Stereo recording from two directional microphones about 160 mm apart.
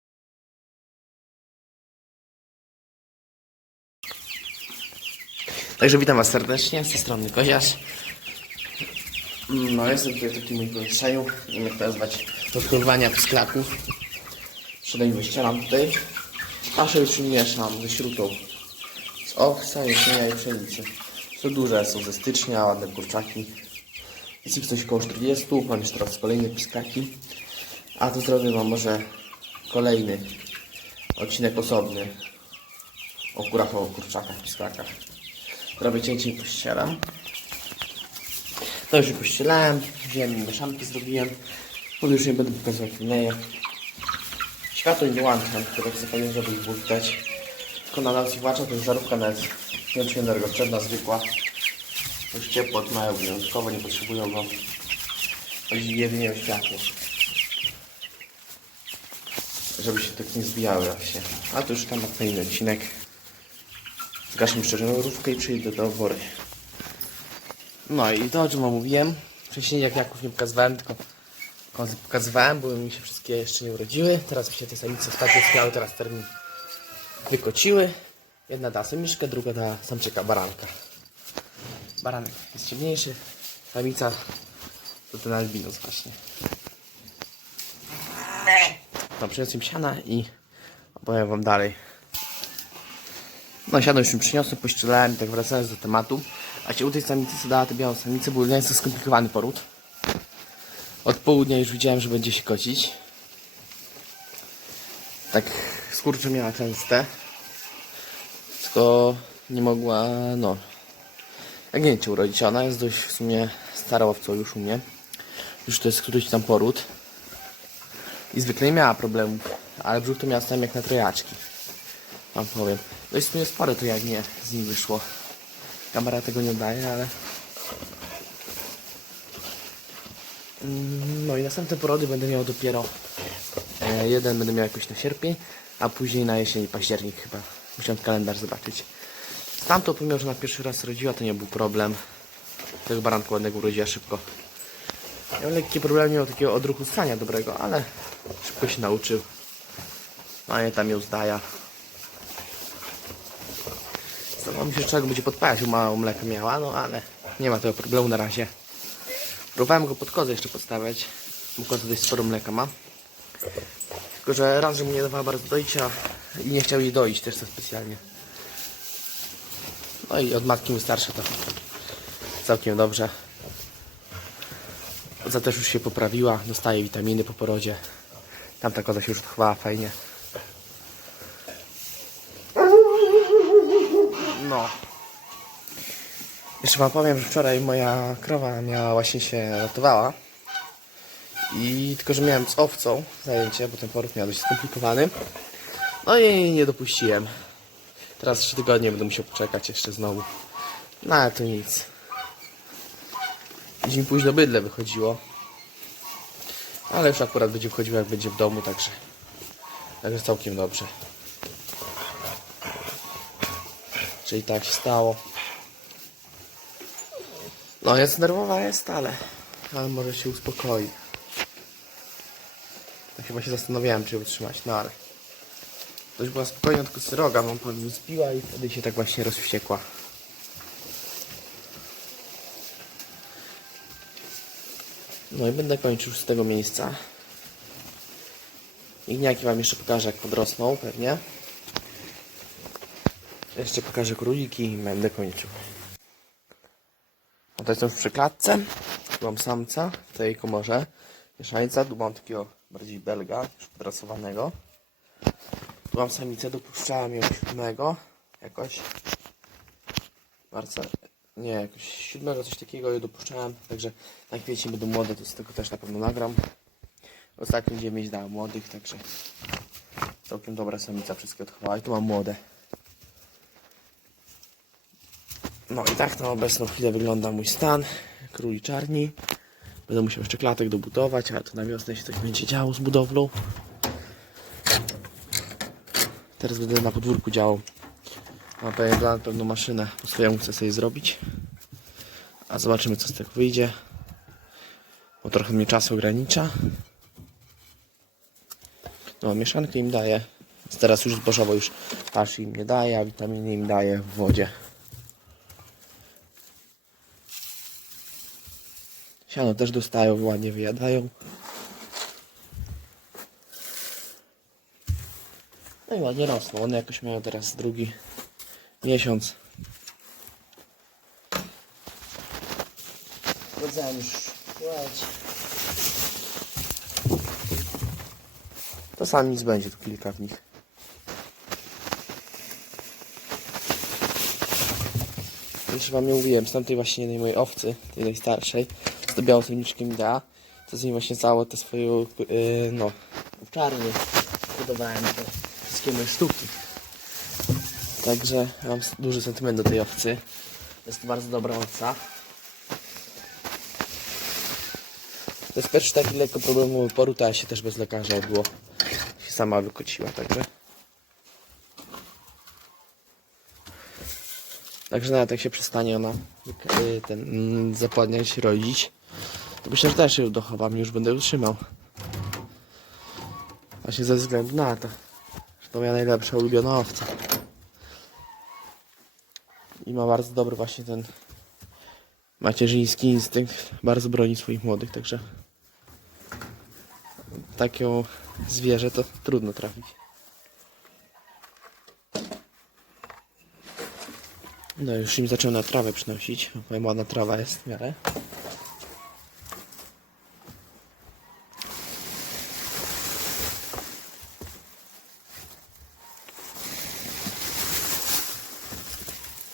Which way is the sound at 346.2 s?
20° left (ahead or behind).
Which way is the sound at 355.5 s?
40° left (ahead or behind).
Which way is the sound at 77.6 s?
30° left (ahead or behind).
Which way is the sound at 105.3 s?
20° left (ahead or behind).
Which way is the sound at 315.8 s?
50° right (ahead or behind).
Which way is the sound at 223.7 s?
20° left (ahead or behind).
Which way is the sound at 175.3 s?
20° left (ahead or behind).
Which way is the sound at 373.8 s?
30° right (ahead or behind).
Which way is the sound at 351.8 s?
10° left (ahead or behind).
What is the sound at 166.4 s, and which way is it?
Speech, 20° left (ahead or behind).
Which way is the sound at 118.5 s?
20° left (ahead or behind).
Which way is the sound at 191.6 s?
25° left (ahead or behind).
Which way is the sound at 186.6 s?
15° left (ahead or behind).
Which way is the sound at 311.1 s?
20° right (ahead or behind).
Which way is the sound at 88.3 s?
20° left (ahead or behind).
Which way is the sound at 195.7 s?
30° left (ahead or behind).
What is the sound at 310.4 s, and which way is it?
Speech, 45° right (ahead or behind).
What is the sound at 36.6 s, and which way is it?
Speech, 20° right (ahead or behind).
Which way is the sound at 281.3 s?
25° right (ahead or behind).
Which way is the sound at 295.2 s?
55° right (ahead or behind).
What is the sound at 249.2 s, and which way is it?
Speech, 25° left (ahead or behind).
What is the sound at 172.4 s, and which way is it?
Speech, 20° left (ahead or behind).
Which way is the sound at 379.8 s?
25° right (ahead or behind).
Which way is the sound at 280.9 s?
5° right (ahead or behind).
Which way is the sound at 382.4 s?
35° right (ahead or behind).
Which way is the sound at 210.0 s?
30° left (ahead or behind).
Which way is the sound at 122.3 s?
25° left (ahead or behind).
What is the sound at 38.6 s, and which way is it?
Speech, 5° left (ahead or behind).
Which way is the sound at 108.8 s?
35° left (ahead or behind).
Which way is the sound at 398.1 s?
20° right (ahead or behind).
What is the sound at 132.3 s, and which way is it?
Speech, 25° left (ahead or behind).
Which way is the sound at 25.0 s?
5° right (ahead or behind).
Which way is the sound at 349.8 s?
40° left (ahead or behind).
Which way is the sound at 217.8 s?
30° left (ahead or behind).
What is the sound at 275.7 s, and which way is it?
Speech, 20° left (ahead or behind).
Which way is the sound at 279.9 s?
40° right (ahead or behind).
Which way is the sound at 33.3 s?
25° right (ahead or behind).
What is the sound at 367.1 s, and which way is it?
Speech, 55° right (ahead or behind).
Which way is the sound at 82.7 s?
30° left (ahead or behind).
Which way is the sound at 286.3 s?
30° right (ahead or behind).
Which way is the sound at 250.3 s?
25° left (ahead or behind).